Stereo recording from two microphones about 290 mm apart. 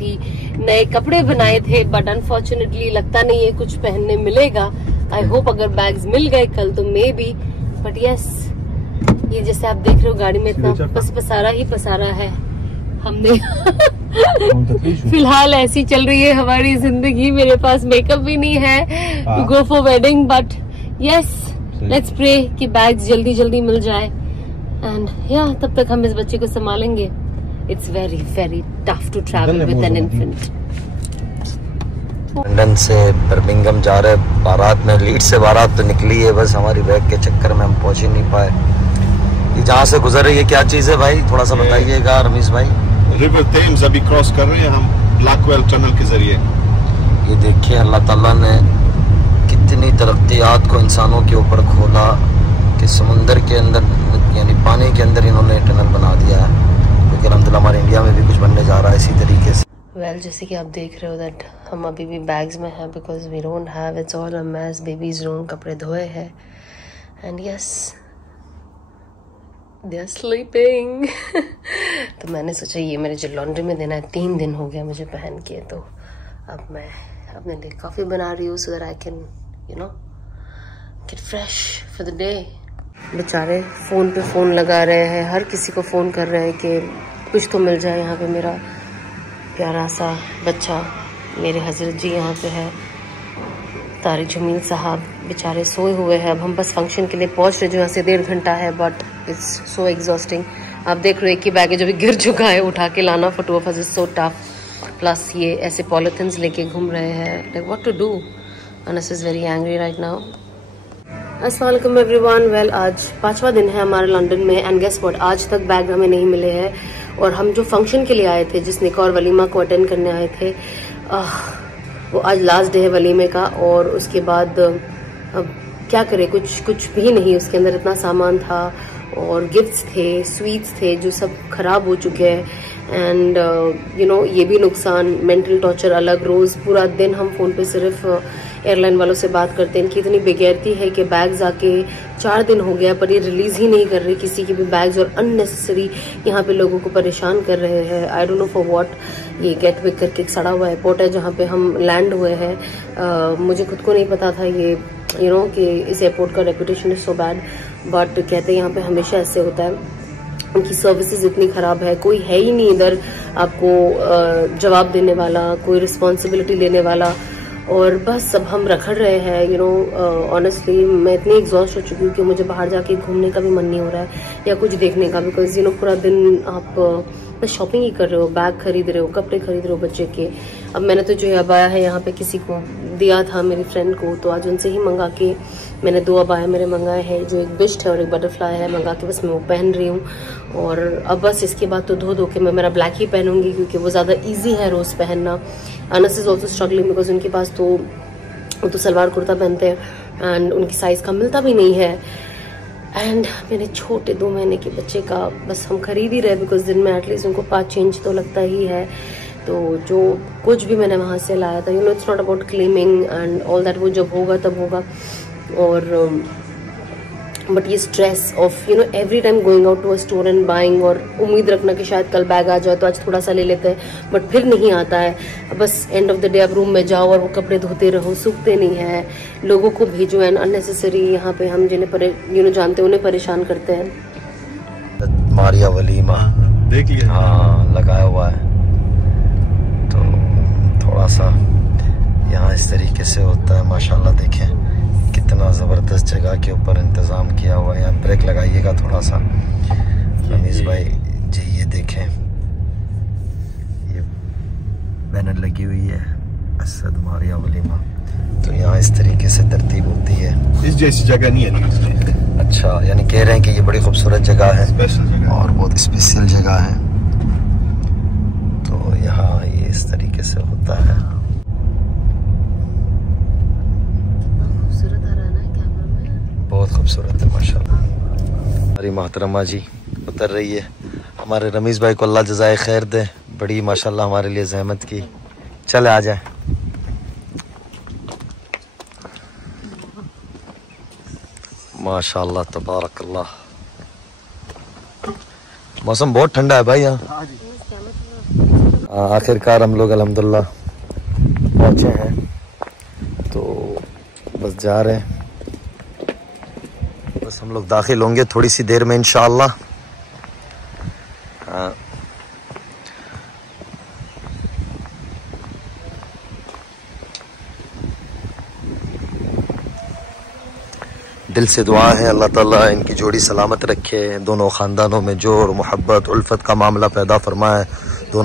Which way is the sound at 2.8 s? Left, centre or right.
Centre.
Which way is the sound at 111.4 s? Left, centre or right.
Centre.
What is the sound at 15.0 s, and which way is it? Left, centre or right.
A woman's voice, centre.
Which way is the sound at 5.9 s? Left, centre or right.
Centre.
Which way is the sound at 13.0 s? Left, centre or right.
Right.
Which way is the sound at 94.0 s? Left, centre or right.
Centre.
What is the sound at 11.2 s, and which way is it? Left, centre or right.
A woman's voice, centre.